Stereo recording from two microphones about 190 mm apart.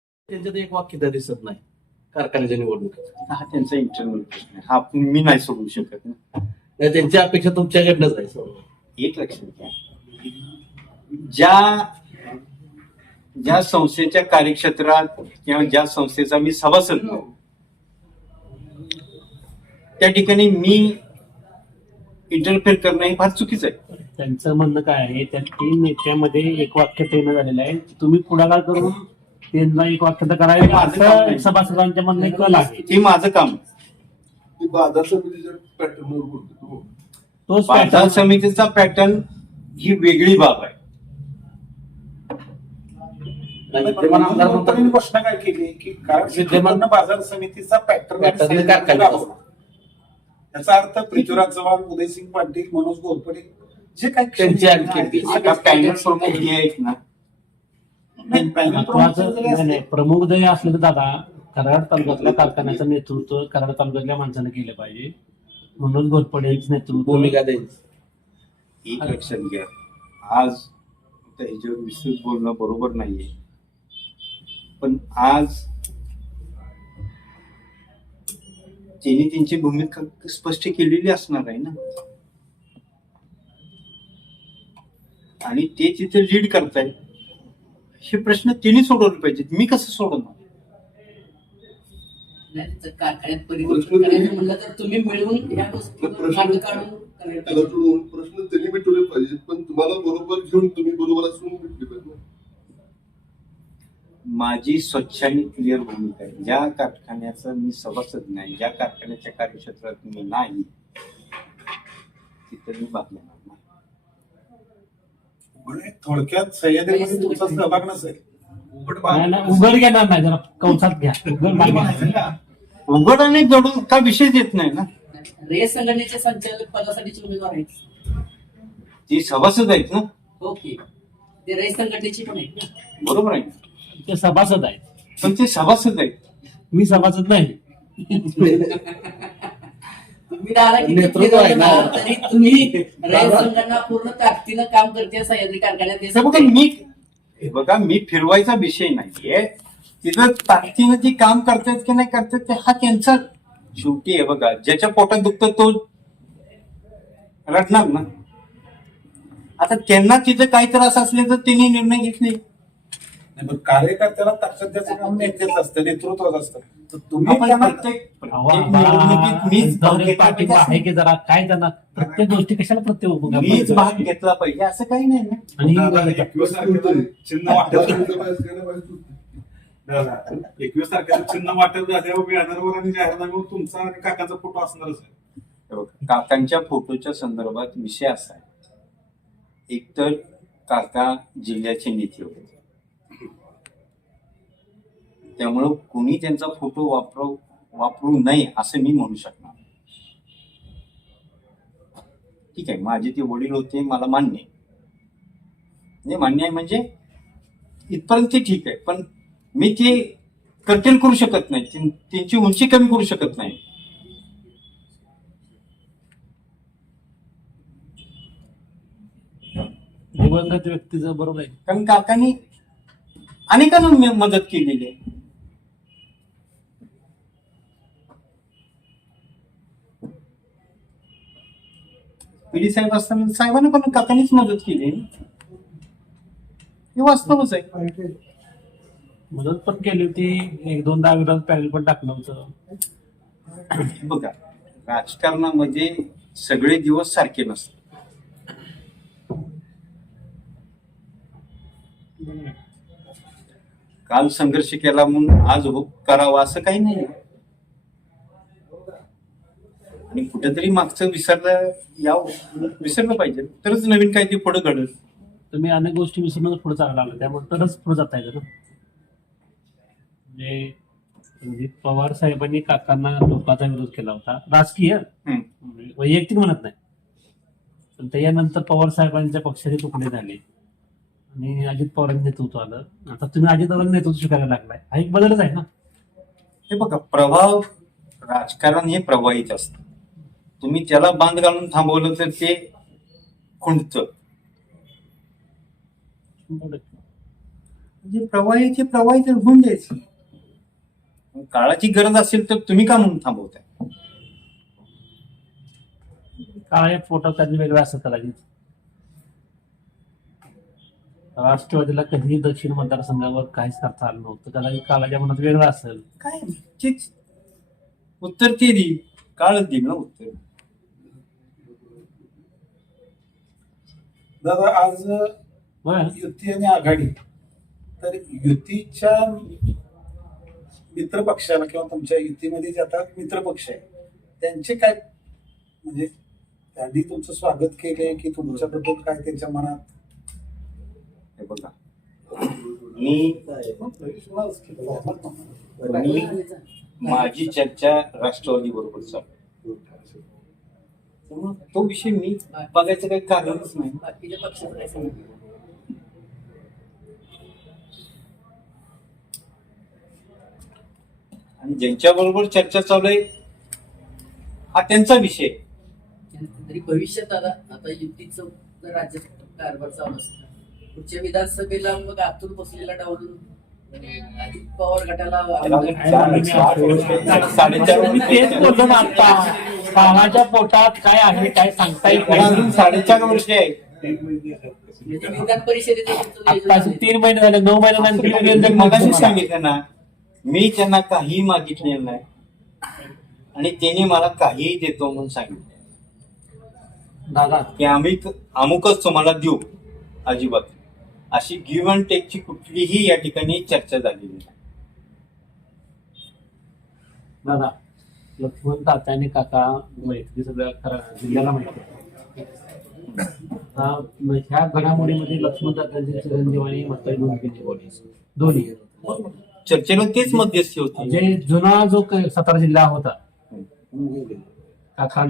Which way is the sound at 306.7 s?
50° left (ahead or behind).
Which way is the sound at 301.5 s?
25° left (ahead or behind).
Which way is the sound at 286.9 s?
25° left (ahead or behind).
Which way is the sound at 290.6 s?
25° left (ahead or behind).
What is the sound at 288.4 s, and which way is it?
Speech, 5° right (ahead or behind).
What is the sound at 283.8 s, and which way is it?
Speech, 40° left (ahead or behind).